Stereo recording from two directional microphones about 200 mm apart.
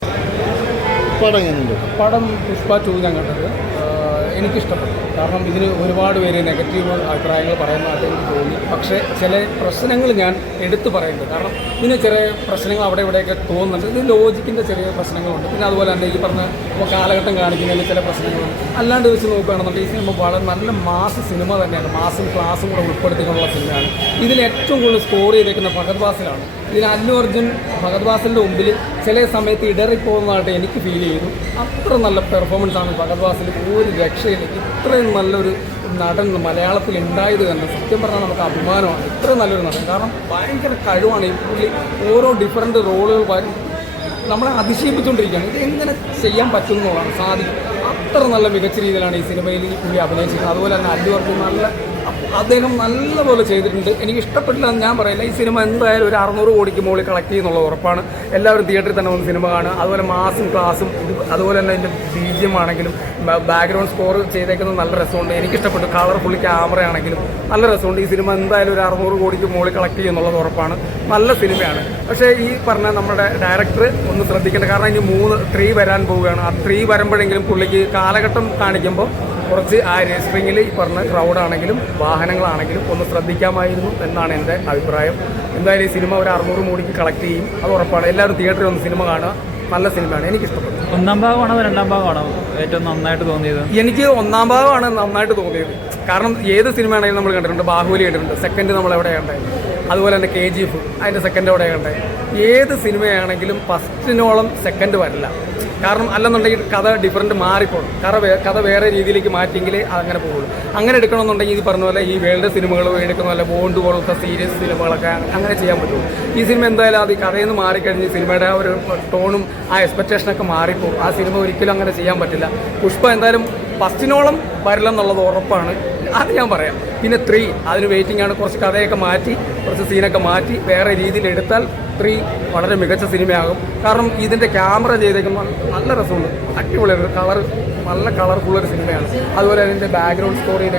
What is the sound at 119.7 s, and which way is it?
A man's voice, 5° left (ahead or behind).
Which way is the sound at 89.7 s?
15° left (ahead or behind).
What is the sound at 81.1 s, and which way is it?
Speech, 10° left (ahead or behind).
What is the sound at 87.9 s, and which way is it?
Speech, 10° left (ahead or behind).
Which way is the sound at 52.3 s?
30° left (ahead or behind).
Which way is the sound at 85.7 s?
10° left (ahead or behind).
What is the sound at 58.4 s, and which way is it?
Speech, 5° left (ahead or behind).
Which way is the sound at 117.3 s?
10° left (ahead or behind).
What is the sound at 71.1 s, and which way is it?
Speech, 10° left (ahead or behind).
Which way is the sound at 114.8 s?
10° left (ahead or behind).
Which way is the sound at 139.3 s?
10° left (ahead or behind).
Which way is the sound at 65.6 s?
10° left (ahead or behind).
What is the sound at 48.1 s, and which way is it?
A man's voice, 30° left (ahead or behind).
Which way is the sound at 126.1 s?
5° left (ahead or behind).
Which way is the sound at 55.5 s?
5° left (ahead or behind).